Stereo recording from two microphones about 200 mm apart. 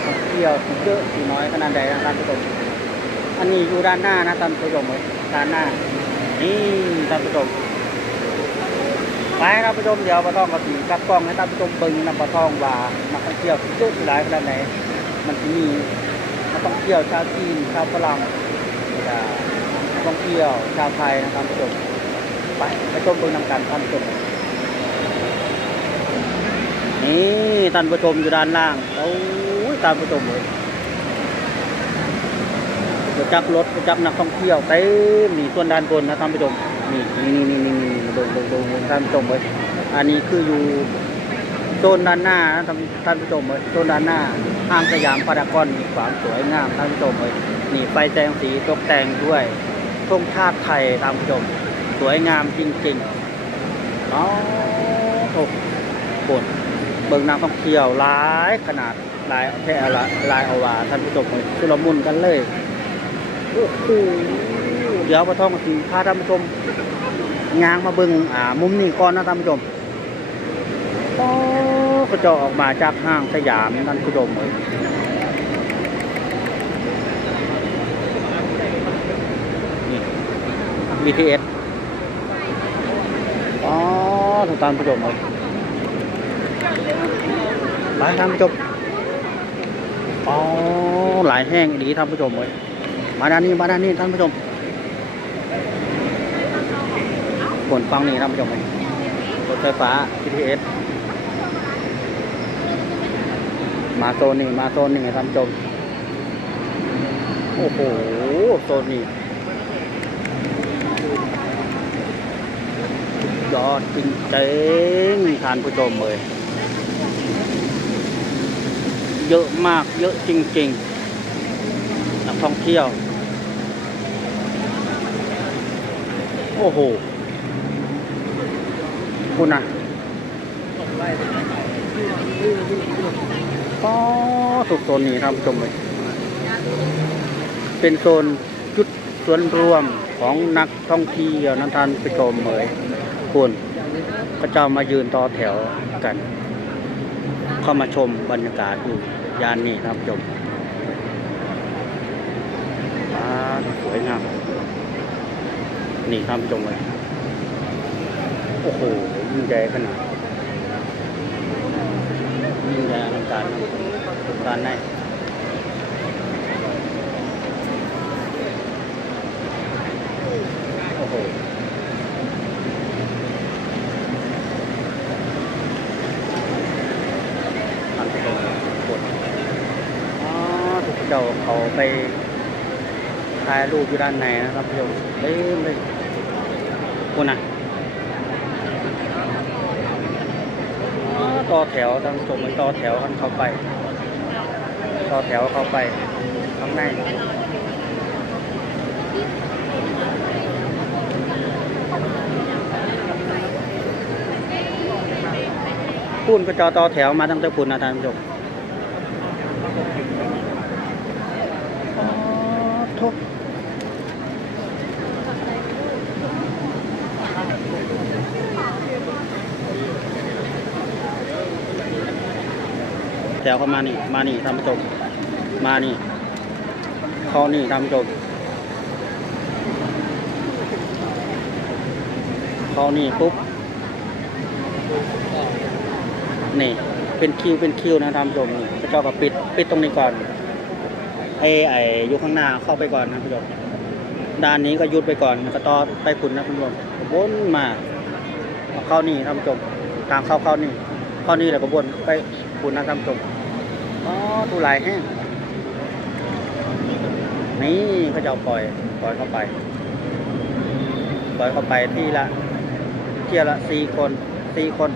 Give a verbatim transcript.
เที่ยวเยอะสีน้อยขนาดใดนะท่านผู้ชมอันนี้อยู่ด้านหน้านะท่านผู้ชมเลยด้านหน้านี่ท่านผู้ชมไปท่านผู้ชมเดี๋ยวปลาทองกับสีกับกล้องให้ท่านผู้ชมเบิ้งนำปลาทองว่านักท่องเที่ยวเยอะสีหลายขนาดไหนมันจะมีนักท่องเที่ยวชาวจีนชาวฝรั่งนักท่องเที่ยวชาวไทยนะท่านผู้ชมไปไปชมเบิ้งนำกันท่านผู้ชมนี่ท่านผู้ชมอยู่ด้านล่างโอ้ยท่านผู้ชมเลยจะจับรถจะจับนักท่องเที่ยวเต็มนี่ส่วนด้านบนนะท่านผู้ชมนี่นี่นี่นี่นี่ดูดูดูท่านผู้ชมเลยอันนี้คืออยู่โซนด้านหน้านะท่านผู้ชมเลยโซนด้านหน้าห้างสยามพารากอนมีความสวยงามท่านผู้ชมเลยนี่ไฟแสงสีตกแต่งด้วยธงชาติไทยท่านผู้ชมสวยงามจริงๆอ๋อถูกบนเบิ่งนักท่องเที่ยวหลายขนาดหลายแค่ลายเอาว่าท่านผู้ชมเลยชุลมุนกันเลยโอ้โหเดี๋ยวปลาทองกับสีพาท่านผู้ชมยางมาเบิ่งอ่ามุมนี้ก่อนนะท่านผู้ชมก็จะออกมาจากห้างสยามท่านผู้ชมเลยนี่ บี ที เอส อ๋อทุกท่านผู้ชมเลยไปท่านผู้ชมอ๋อหลายแห้งดีท่านผู้ชมเลยมาด้านนี้มาด้านนี้ท่านผู้ชมฝนฟังนี่ท่านผู้ชมเลยรถไฟฟ้า บี ที เอส มาโซนนี้มาโซนนี้ท่านผู้ชมโอ้โหโซนนี้ยอดจริงเจ๋งท่านผู้ชมเลยเยอะมากเยอะจริงๆนักท่องเที่ยวโอ้โหคุณนะก็ถูกโซนนี้ท่านผู้ชมเลยเป็นโซนจุดส่วนรวมของนักท่องเที่ยวนั้นท่านผู้ชมเลยคุณก็จะมายืนต่อแถวกันเข้ามาชมบรรยากาศอยู่ย่านนี้ท่านผู้ชมสวยงามนี่ท่านผู้ชมเลยโอ้โหยิ่งใหญ่ขนาดยิ่งใหญ่อลังการด้านในโอ้โหท่านผู้ชมกดอ๋อทุกเจ้าเขาไปถ่ายรูปอยู่ด้านในนะครับพี่ชมเต็มเลยคุณนะต่อแถวท่านผู้ชมมันต่อแถวกันเข้าไปต่อแถวเข้าไปข้างในพุ่นก็จอต่อแถวมาตั้งแต่พุ่นนะท่านผู้ชมทุกแถวเข้ามานี่มานี่ท่านผู้ชมมานี่เข้านี่ท่านผู้ชมเข้านี่ปุ๊บนี่เป็นคิวเป็นคิวนะท่านผู้ชมนี่พระเจ้าก็ปิดปิดตรงนี้ก่อนไอ้ไอ้อยู่ข้างหน้าเข้าไปก่อนนะท่านผู้ชมด้านนี้ก็ยุดไปก่อนก็ต่อไปขุนนะท่านผู้ชมวนมาเข้านี่ท่านผู้ชมทางเข้าเข้านี่เข้านี่แหละก็วนไปขุนนะท่านผู้ชมอ๋อดูลายแห้งนี่ก็จะปล่อยปล่อยเข้าไปปล่อยเข้าไปที่ละเที่ยวละสี่คนสี่คน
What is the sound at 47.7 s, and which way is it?
Speech, 15° left (ahead or behind).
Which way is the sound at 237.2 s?
25° left (ahead or behind).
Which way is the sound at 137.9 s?
20° left (ahead or behind).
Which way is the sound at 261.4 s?
20° left (ahead or behind).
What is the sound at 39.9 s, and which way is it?
Speech, 20° left (ahead or behind).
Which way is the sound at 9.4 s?
5° left (ahead or behind).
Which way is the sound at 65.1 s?
30° left (ahead or behind).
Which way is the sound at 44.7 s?
15° left (ahead or behind).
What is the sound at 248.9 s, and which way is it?
Speech, 20° left (ahead or behind).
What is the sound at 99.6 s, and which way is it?
Speech, 15° left (ahead or behind).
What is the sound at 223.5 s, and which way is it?
Speech, 35° left (ahead or behind).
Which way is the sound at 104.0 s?
15° left (ahead or behind).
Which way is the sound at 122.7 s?
5° left (ahead or behind).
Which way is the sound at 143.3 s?
20° left (ahead or behind).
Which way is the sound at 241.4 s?
30° left (ahead or behind).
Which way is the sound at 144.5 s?
20° left (ahead or behind).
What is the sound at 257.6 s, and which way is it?
Speech, 20° left (ahead or behind).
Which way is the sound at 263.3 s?
20° left (ahead or behind).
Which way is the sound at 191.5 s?
25° left (ahead or behind).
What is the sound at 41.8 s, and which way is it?
Speech, 20° left (ahead or behind).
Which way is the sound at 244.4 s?
30° left (ahead or behind).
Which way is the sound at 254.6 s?
15° left (ahead or behind).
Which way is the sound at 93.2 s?
15° left (ahead or behind).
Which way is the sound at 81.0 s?
20° left (ahead or behind).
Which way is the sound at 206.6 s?
15° left (ahead or behind).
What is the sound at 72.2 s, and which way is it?
Speech, 15° left (ahead or behind).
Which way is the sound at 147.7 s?
30° left (ahead or behind).